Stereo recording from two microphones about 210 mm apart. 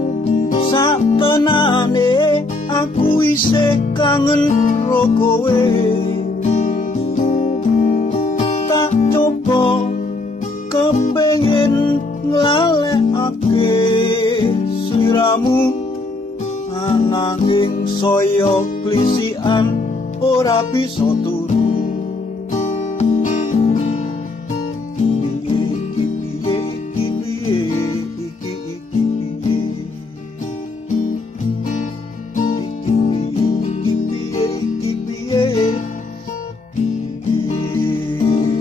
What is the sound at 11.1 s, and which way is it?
Music, 20° left (ahead or behind).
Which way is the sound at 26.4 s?
25° left (ahead or behind).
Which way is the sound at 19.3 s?
20° left (ahead or behind).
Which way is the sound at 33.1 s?
30° left (ahead or behind).